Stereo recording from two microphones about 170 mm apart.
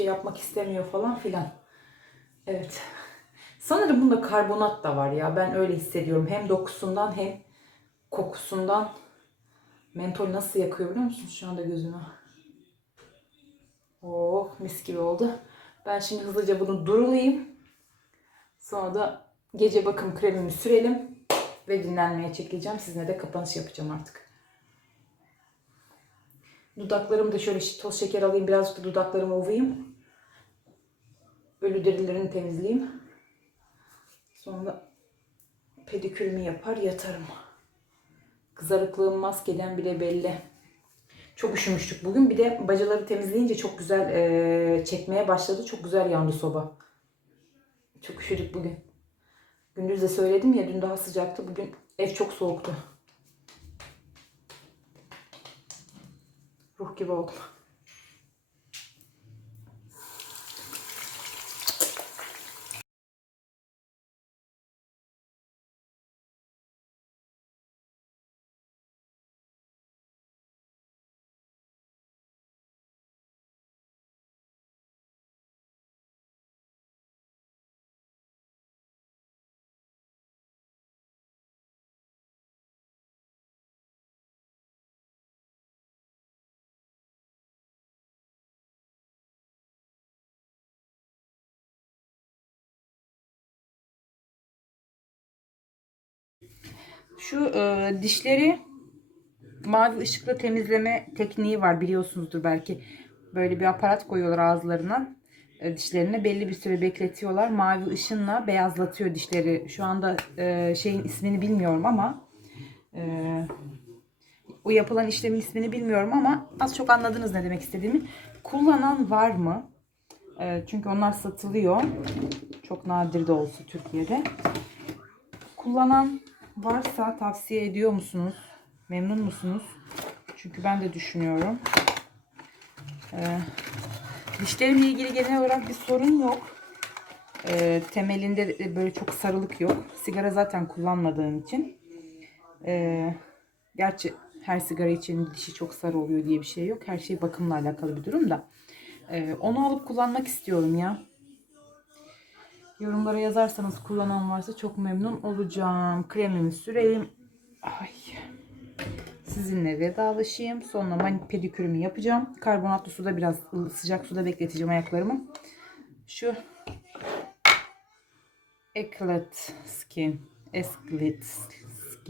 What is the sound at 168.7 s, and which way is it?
Speech, centre (ahead or behind).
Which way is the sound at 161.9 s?
20° right (ahead or behind).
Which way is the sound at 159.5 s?
10° right (ahead or behind).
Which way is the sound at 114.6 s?
10° right (ahead or behind).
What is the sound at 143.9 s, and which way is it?
Speech, 5° right (ahead or behind).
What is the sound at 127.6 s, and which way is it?
A woman's voice, 5° right (ahead or behind).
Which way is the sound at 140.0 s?
5° right (ahead or behind).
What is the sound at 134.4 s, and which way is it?
Speech, centre (ahead or behind).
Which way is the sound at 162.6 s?
10° right (ahead or behind).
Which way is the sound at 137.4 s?
5° right (ahead or behind).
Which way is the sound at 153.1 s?
10° right (ahead or behind).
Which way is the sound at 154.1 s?
25° right (ahead or behind).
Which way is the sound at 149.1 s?
Centre (ahead or behind).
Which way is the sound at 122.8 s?
10° right (ahead or behind).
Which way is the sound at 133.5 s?
20° right (ahead or behind).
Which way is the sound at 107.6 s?
5° right (ahead or behind).